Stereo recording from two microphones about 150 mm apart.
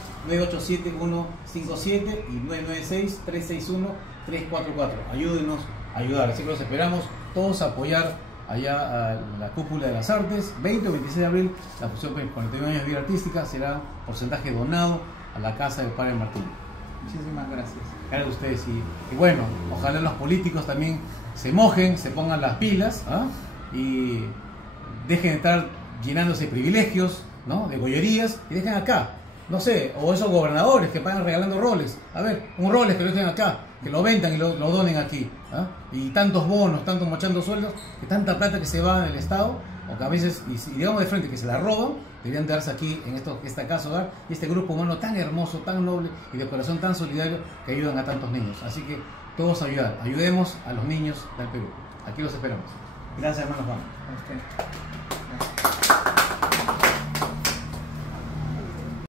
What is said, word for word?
nueve ocho siete, uno cinco siete y nueve nueve seis, tres seis uno, tres cuatro cuatro. Ayúdenos a ayudar, así que los esperamos todos a apoyar allá a la Cúpula de las Artes. Veinte o veintiséis de abril, la función cuarenta y uno años de vida artística será porcentaje donado a la casa del padre Martín. Muchísimas gracias. Gracias a ustedes y, y bueno, ojalá los políticos también se mojen, se pongan las pilas, ¿ah? Y dejen de estar llenándose de privilegios, ¿no? De gollerías, y dejen acá, no sé, o esos gobernadores que pagan regalando roles, a ver, un roles que lo dejen acá, que lo vendan y lo, lo donen aquí, ¿ah? Y tantos bonos, tantos mochando sueldos, que tanta plata que se va del Estado, o que a veces, y, y digamos de frente que se la roban, deberían darse aquí en esto, esta casa hogar, y este grupo humano tan hermoso, tan noble y de corazón tan solidario que ayudan a tantos niños. Así que todos ayudar, ayudemos a los niños del Perú. Aquí los esperamos. Gracias, hermano Juan. A usted. Gracias.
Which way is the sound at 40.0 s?
20° left (ahead or behind).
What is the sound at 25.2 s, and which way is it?
A man's voice, 20° left (ahead or behind).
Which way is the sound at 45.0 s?
20° left (ahead or behind).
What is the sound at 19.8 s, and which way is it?
A man's voice, 20° left (ahead or behind).